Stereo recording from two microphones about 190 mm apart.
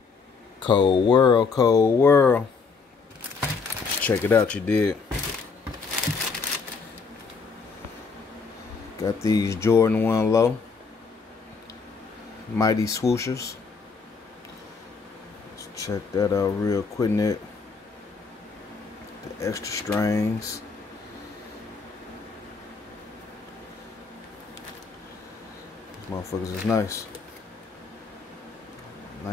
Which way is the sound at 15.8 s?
15° left (ahead or behind).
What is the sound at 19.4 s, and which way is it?
Speech, 15° left (ahead or behind).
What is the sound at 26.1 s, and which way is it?
Speech, 15° left (ahead or behind).